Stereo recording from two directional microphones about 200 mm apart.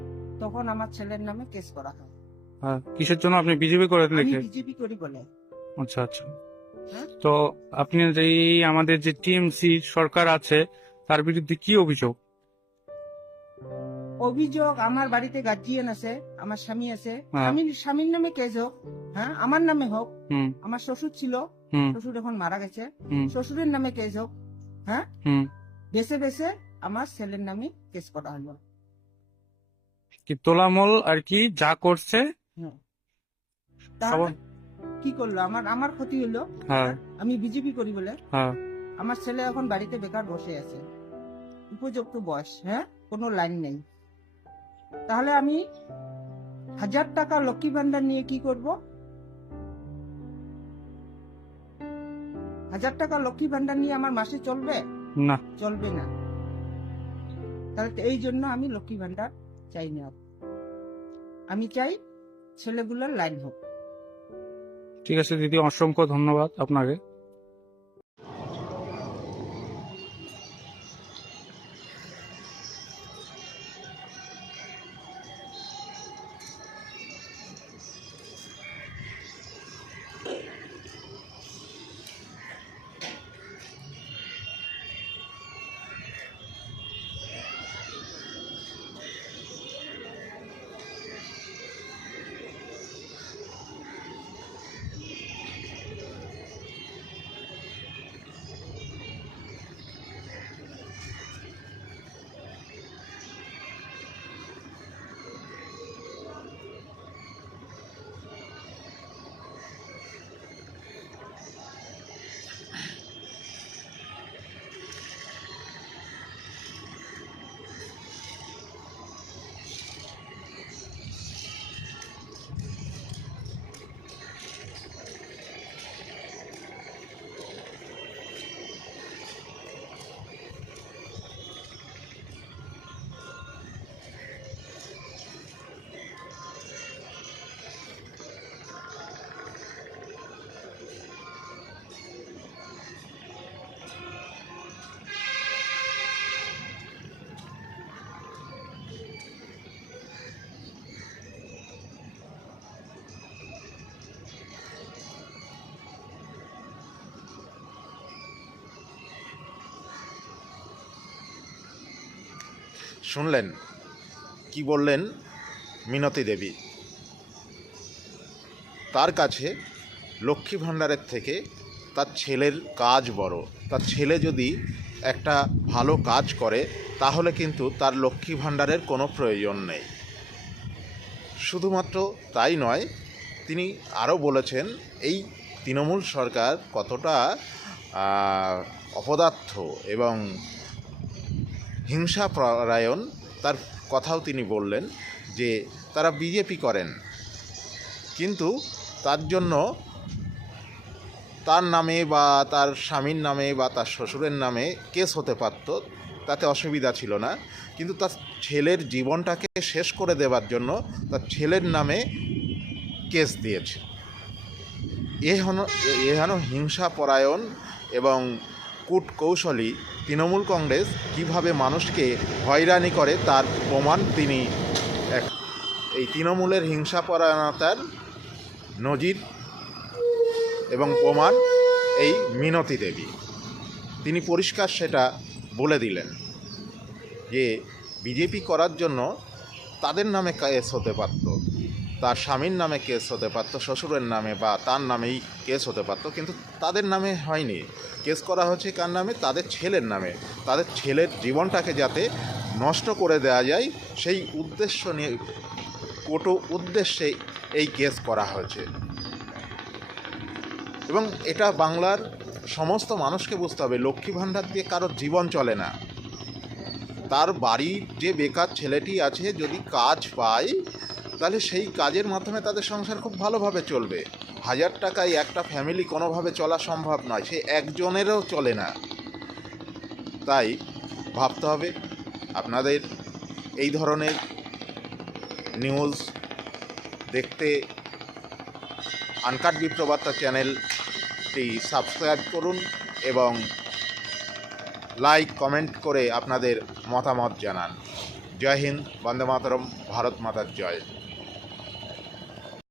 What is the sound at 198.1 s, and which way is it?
Speech, centre (ahead or behind).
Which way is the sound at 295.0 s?
Centre (ahead or behind).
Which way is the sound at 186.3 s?
5° right (ahead or behind).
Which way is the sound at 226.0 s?
5° right (ahead or behind).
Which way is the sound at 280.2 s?
Centre (ahead or behind).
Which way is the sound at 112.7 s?
Centre (ahead or behind).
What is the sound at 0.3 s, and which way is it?
Speech, 20° left (ahead or behind).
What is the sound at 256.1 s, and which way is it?
A man's voice, centre (ahead or behind).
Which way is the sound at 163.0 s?
5° right (ahead or behind).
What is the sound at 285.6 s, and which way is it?
Speech, centre (ahead or behind).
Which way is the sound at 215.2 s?
Centre (ahead or behind).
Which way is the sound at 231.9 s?
Centre (ahead or behind).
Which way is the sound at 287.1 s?
Centre (ahead or behind).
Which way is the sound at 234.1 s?
Centre (ahead or behind).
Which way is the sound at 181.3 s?
Centre (ahead or behind).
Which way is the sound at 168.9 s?
5° right (ahead or behind).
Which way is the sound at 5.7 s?
10° left (ahead or behind).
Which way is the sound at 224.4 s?
35° left (ahead or behind).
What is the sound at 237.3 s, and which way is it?
A man's voice, centre (ahead or behind).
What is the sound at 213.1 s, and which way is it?
Speech, centre (ahead or behind).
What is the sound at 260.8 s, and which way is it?
A man's voice, centre (ahead or behind).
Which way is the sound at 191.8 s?
Centre (ahead or behind).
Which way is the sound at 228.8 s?
5° right (ahead or behind).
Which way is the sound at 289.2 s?
Centre (ahead or behind).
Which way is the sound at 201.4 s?
Centre (ahead or behind).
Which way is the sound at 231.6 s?
20° left (ahead or behind).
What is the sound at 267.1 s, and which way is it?
A man's voice, centre (ahead or behind).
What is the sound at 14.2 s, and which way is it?
Speech, 15° left (ahead or behind).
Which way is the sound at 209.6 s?
Centre (ahead or behind).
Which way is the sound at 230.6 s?
Centre (ahead or behind).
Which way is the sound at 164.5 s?
5° right (ahead or behind).